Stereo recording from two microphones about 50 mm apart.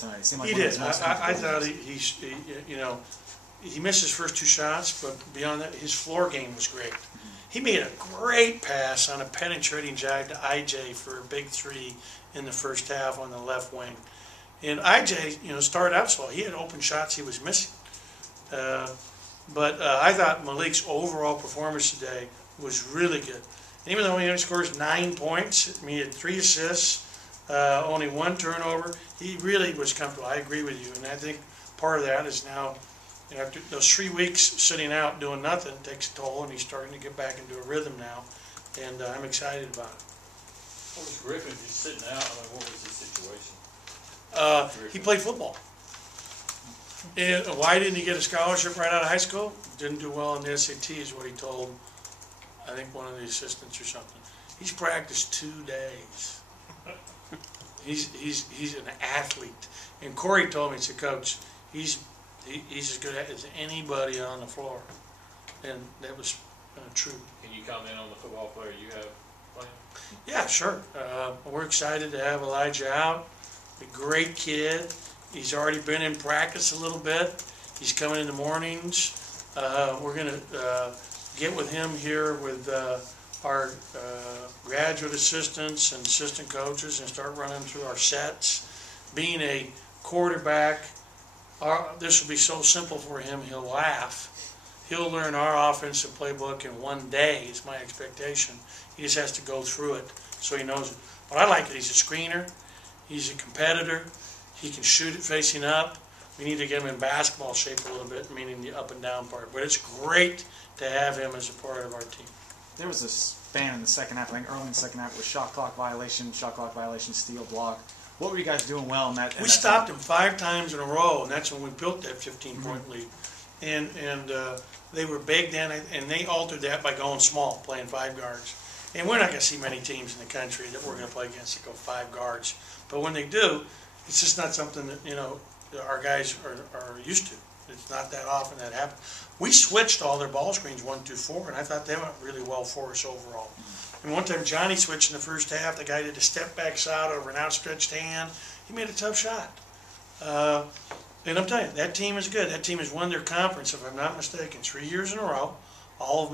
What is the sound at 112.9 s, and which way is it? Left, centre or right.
Speech, right.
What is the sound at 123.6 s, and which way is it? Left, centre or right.
Speech, centre.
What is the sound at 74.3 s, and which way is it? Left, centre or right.
Speech, centre.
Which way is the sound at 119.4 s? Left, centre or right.
Centre.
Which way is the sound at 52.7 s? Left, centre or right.
Centre.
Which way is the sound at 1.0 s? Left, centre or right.
Centre.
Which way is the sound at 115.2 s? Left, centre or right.
Right.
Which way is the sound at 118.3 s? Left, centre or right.
Right.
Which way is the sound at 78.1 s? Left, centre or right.
Centre.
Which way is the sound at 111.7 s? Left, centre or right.
Centre.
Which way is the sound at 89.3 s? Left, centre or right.
Centre.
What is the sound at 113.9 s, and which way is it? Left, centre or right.
Speech, right.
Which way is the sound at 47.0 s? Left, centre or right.
Centre.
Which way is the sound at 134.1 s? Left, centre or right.
Centre.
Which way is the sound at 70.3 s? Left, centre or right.
Centre.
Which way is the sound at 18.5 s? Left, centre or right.
Centre.